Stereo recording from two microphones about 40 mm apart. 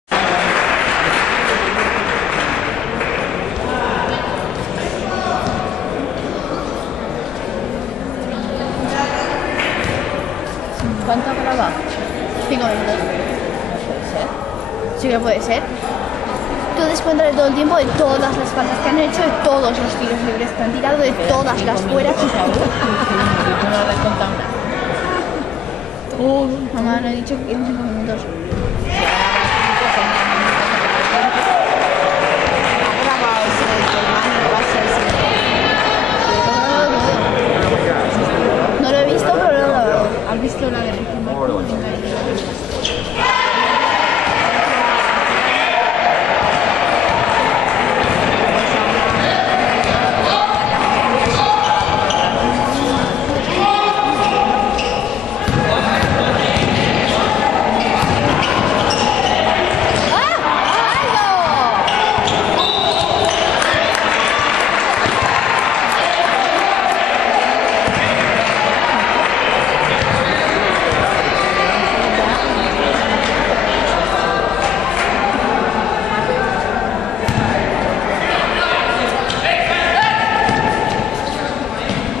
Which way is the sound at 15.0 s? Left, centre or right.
Centre.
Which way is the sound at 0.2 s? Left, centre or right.
Left.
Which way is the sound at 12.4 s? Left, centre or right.
Centre.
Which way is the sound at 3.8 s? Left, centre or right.
Centre.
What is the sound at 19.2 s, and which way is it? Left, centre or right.
A woman's voice, centre.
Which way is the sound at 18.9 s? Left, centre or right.
Centre.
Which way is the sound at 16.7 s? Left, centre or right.
Centre.